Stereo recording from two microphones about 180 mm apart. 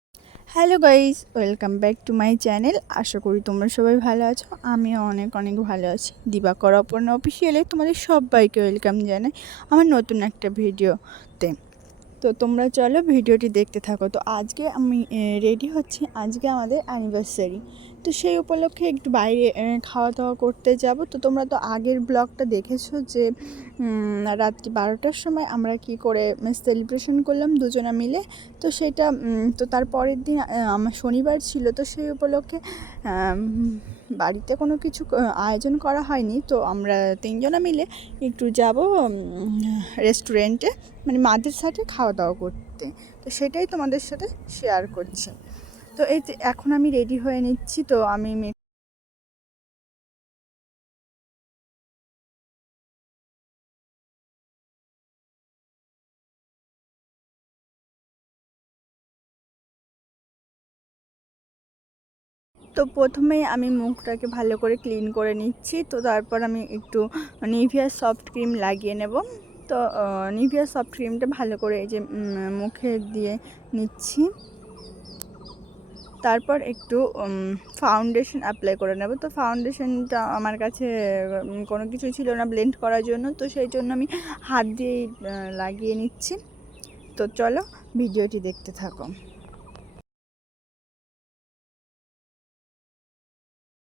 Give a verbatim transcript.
Hello guys, welcome back to my channel. আশা করি তোমরা সবাই ভালো আছো। আমিও অনেক অনেক ভালো আছি। দিবাকর অপর্ণা অফিসিয়ালে তোমাদের সবাইকে ওয়েলকাম জানাই আমার নতুন একটা ভিডিওতে। তো তোমরা চলো ভিডিওটি দেখতে থাকো। তো আজকে আমি রেডি হচ্ছি, আজকে আমাদের অ্যানিভার্সারি। তো সেই উপলক্ষে একটু বাইরে খাওয়া দাওয়া করতে যাব। তো তোমরা তো আগের ব্লগটা দেখেছো যে রাত্রি বারোটার সময় আমরা কি করে সেলিব্রেশন করলাম দুজনা মিলে। তো সেটা তো তার পরের দিন আমার শনিবার ছিল, তো সেই উপলক্ষে বাড়িতে কোনো কিছু আয়োজন করা হয়নি। তো আমরা তিনজনা মিলে একটু যাব রেস্টুরেন্টে, মানে মাদের সাথে খাওয়া দাওয়া করতে। তো সেটাই তোমাদের সাথে শেয়ার করছি। তো এই এখন আমি রেডি হয়ে নিচ্ছি। তো আমি তো প্রথমেই আমি মুখটাকে ভালো করে ক্লিন করে নিচ্ছি। তো তারপর আমি একটু নিভিয়া সফট ক্রিম লাগিয়ে নেব। তো নিভিয়া সফট ক্রিমটা ভালো করে এই যে মুখে দিয়ে নিচ্ছি। তারপর একটু ফাউন্ডেশন অ্যাপ্লাই করে নেব। তো ফাউন্ডেশনটা আমার কাছে কোনো কিছু ছিল না ব্লেন্ড করার জন্য, তো সেই জন্য আমি হাত দিয়েই লাগিয়ে নিচ্ছি। তো চলো ভিডিওটি দেখতে থাকো।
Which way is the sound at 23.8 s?
10° right (ahead or behind).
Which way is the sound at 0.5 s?
55° right (ahead or behind).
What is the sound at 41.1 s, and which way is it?
Speech, 35° right (ahead or behind).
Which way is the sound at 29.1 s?
15° right (ahead or behind).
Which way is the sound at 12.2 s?
45° right (ahead or behind).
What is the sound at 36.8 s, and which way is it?
A woman's voice, 50° right (ahead or behind).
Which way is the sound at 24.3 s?
25° right (ahead or behind).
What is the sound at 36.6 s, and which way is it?
Speech, 35° right (ahead or behind).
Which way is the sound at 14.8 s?
45° right (ahead or behind).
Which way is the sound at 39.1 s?
30° right (ahead or behind).